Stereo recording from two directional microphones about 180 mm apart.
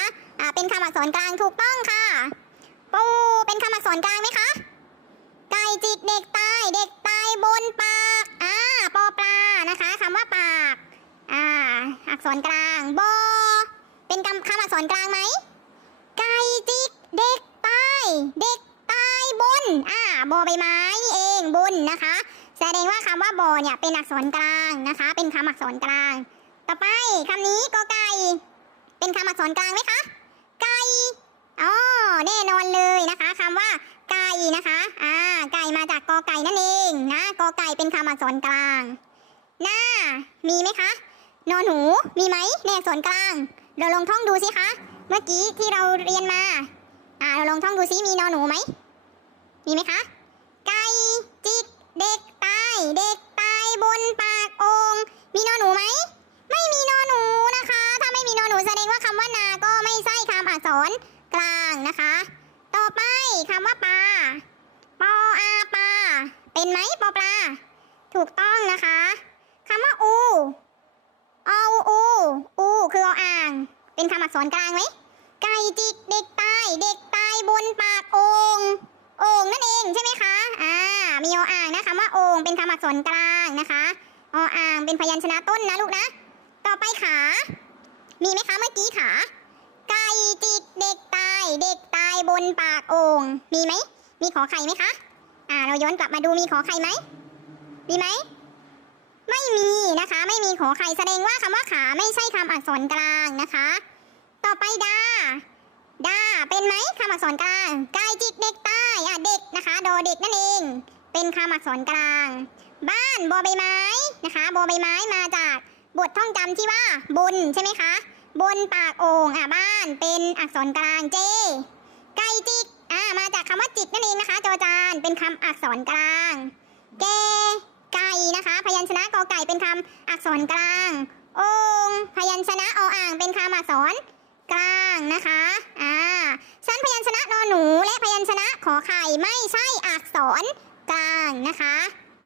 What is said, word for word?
อ่าเป็นคำอักษรกลางถูกต้องค่ะปูเป็นคำอักษรกลางไหมคะไก่จิกเด็กตายเด็กตายบนปากอ่าปอปลานะคะคำว่าปากอ่าอักษรกลางบอเป็นคำคำอักษรกลางไหมไก่จิกเด็กตายเด็กตายบนอ่าบอใบไม้เองบนนะคะแสดงว่าคำว่าบอเนี่ยเป็นอักษรกลางนะคะเป็นคำอักษรกลางต่อไปคำนี้กอไก่เป็นคำอักษรกลางไหมคะไก่อ๋อแน่นอนเลยนะคะคำว่าไก่นะคะอ่าไก่มาจากกอไก่นั่นเองนะกอไก่เป็นคำอักษรกลางหน้ามีไหมคะนอนหนูมีไหมในอักษรกลางเราลองท่องดูสิคะเมื่อกี้ที่เราเรียนมาอ่าเราลองท่องดูสิมีนอนหนูไหมมีไหมคะไก่จิกเด็กตายเด็กตายบนปากโอ่งมีนอนหนูไหมไม่มีนอนหนูนะคะถ้าไม่มีนอนหนูแสดงว่าคำว่านาก็ไม่ใช่คำอักษรกลางนะคะต่อไปคำว่าปลาปออาปลาเป็นไหมปอปลาถูกต้องนะคะคำว่าอูเอาอูอูคือเอาอ่างเป็นคำอักษรกลางไหมไก่จิกเด็กตายเด็กตายบนปากโอ่งโอ่งนั่นเองใช่ไหมคะอ่ามีเอาอ่างนะคำว่าโอ่งเป็นคำอักษรกลางนะคะเอาอ่างเป็นพยัญชนะต้นนะลูกนะต่อไปขามีไหมคะเมื่อกี้ขาไก่จิกเด็กตายเด็กตายบนปากโอ่งมีไหมมีขอไข่ไหมคะอ่าเราย้อนกลับมาดูมีขอไข่ไหมมีไหมไม่มีนะคะไม่มีขอไข่แสดงว่าคำว่าขาไม่ใช่คำอักษรกลางนะคะต่อไปดาดาเป็นไหมคำอักษรกลางไก่จิกเด็กตายอ่ะเด็กนะคะดอเด็กนั่นเองเป็นคำอักษรกลางบ้านบอใบไม้นะคะบอใบไม้มาจากบทท่องจำที่ว่าบนใช่ไหมคะบนปากโอ่งอ่ะบ้านเป็นอักษรกลางเจไก่จิกอ่ะมาจากคำว่าจิกนั่นเองนะคะจอจานเป็นคำอักษรกลางเกไก่นะคะพยัญชนะกอไก่เป็นคำอักษรกลางโอ่งพยัญชนะออ่างเป็นคำอักษรกลางนะคะอ่าชั้นพยัญชนะนอหนูและพยัญชนะขอไข่ไม่ใช่อักษรกลางนะคะ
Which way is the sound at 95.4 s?
40° right (ahead or behind).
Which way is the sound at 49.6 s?
40° right (ahead or behind).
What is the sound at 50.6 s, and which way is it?
Child singing, 45° right (ahead or behind).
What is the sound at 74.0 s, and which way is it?
Child singing, 40° right (ahead or behind).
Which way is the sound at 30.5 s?
40° right (ahead or behind).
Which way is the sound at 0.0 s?
40° right (ahead or behind).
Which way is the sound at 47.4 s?
40° right (ahead or behind).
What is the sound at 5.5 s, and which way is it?
Child singing, 40° right (ahead or behind).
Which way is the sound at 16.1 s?
40° right (ahead or behind).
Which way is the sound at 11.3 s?
40° right (ahead or behind).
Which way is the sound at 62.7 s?
40° right (ahead or behind).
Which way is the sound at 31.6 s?
40° right (ahead or behind).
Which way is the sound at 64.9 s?
40° right (ahead or behind).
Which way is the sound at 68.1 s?
40° right (ahead or behind).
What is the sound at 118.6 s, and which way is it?
A woman's voice, 40° right (ahead or behind).